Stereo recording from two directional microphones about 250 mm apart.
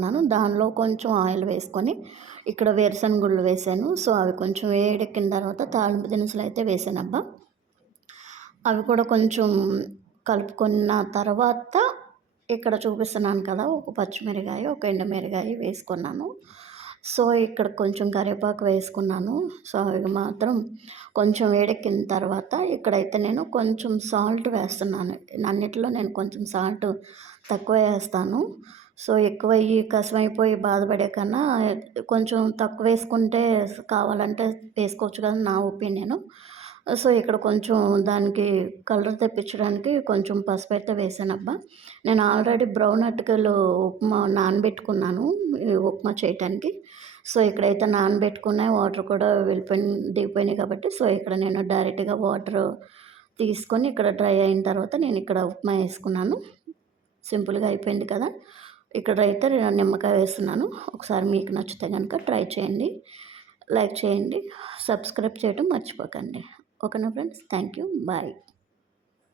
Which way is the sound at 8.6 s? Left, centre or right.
Right.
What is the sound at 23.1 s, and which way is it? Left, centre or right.
Speech, right.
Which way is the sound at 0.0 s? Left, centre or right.
Right.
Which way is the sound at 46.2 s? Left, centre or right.
Right.